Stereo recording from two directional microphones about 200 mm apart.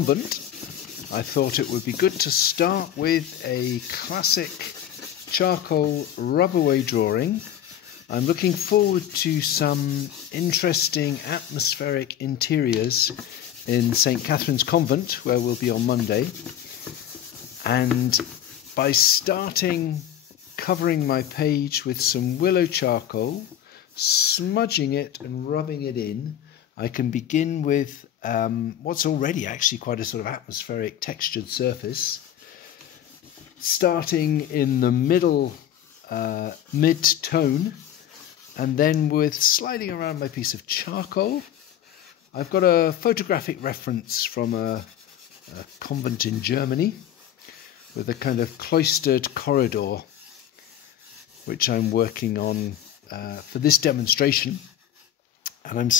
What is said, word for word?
I thought it would be good to start with a classic charcoal rub-away drawing. I'm looking forward to some interesting atmospheric interiors in Saint Catherine's Convent, where we'll be on Monday. And by starting covering my page with some willow charcoal, smudging it and rubbing it in, I can begin with um, what's already actually quite a sort of atmospheric textured surface. Starting in the middle uh, mid-tone, and then with sliding around my piece of charcoal. I've got a photographic reference from a, a convent in Germany with a kind of cloistered corridor, which I'm working on uh, for this demonstration. And I'm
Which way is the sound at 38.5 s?
45° left (ahead or behind).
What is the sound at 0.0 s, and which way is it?
Speech, 50° left (ahead or behind).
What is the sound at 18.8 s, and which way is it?
Speech, 50° left (ahead or behind).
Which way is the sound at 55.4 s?
45° left (ahead or behind).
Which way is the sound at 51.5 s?
50° left (ahead or behind).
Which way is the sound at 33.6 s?
50° left (ahead or behind).